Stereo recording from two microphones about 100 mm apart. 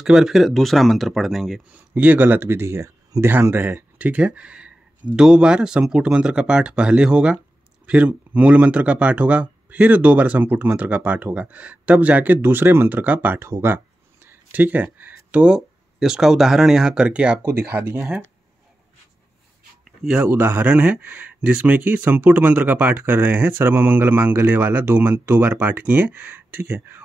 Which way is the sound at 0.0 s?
5° right (ahead or behind).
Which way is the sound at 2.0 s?
15° right (ahead or behind).